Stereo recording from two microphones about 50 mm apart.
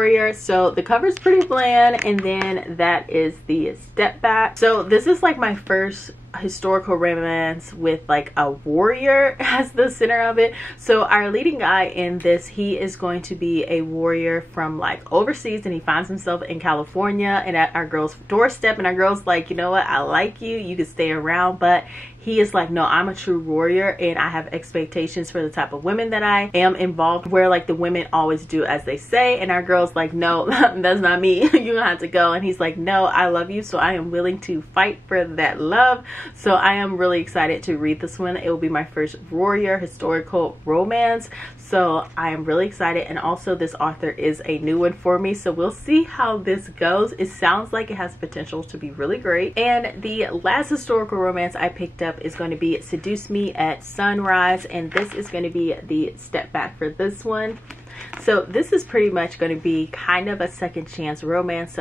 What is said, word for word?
So the cover's pretty bland, and then that is the step back. So this is like my first historical romance with like a warrior as the center of it. So our leading guy in this, he is going to be a warrior from like overseas, and he finds himself in California and at our girl's doorstep, and our girl's like, you know what, I like you, you can stay around. But he is like, no, I'm a true warrior and I have expectations for the type of women that I am involved, where like the women always do as they say. And our girl's like, no, that's not me, you have to go. And he's like, no, I love you, so I am willing to fight for that love. So I am really excited to read this one. It will be my first warrior historical romance, so I am really excited. And also this author is a new one for me, so we'll see how this goes. It sounds like it has potential to be really great. And the last historical romance I picked up is going to be Seduce Me at Sunrise, and this is going to be the step back for this one. So this is pretty much going to be kind of a second chance romance. So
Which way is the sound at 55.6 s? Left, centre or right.
Left.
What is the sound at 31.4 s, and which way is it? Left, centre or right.
Speech, centre.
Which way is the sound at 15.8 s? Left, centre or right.
Centre.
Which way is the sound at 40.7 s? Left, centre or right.
Centre.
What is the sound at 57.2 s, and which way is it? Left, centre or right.
Speech, centre.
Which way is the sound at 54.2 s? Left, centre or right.
Centre.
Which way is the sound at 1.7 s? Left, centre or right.
Centre.